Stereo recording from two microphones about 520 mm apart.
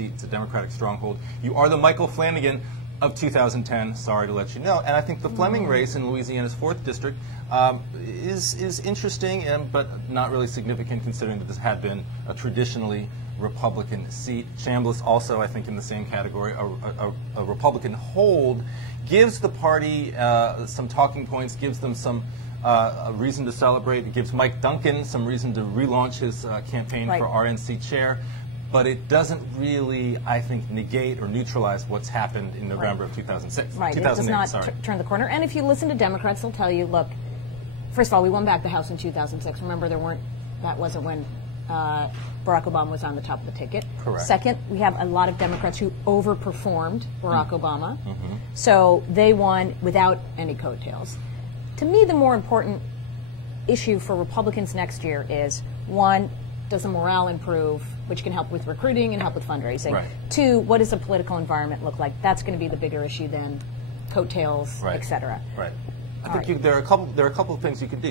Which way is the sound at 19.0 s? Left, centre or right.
Right.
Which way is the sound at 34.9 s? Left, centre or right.
Left.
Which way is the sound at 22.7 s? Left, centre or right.
Right.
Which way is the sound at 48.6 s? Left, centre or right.
Left.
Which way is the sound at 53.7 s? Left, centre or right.
Left.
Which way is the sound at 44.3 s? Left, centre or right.
Left.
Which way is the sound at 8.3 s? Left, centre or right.
Right.